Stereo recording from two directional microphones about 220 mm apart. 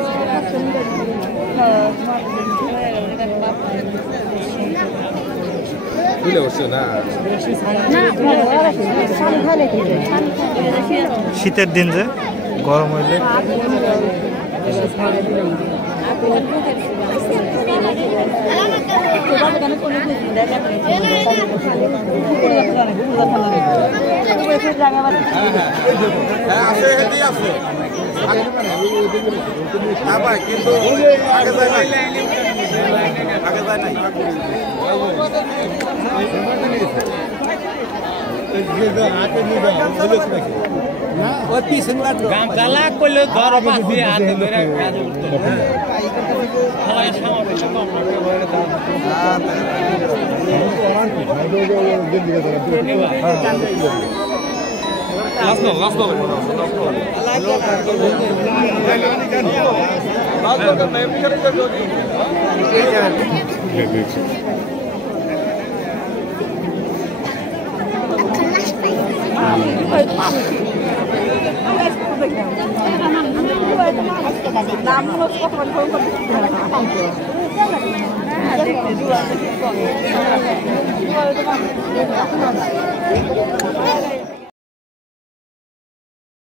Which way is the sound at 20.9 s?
25° left (ahead or behind).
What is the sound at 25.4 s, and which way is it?
Speech, 20° right (ahead or behind).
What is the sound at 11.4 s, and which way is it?
Speech, centre (ahead or behind).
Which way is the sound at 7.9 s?
45° left (ahead or behind).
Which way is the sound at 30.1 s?
15° right (ahead or behind).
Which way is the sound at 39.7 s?
15° right (ahead or behind).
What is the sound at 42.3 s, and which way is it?
Speech, 35° right (ahead or behind).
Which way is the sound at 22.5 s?
35° left (ahead or behind).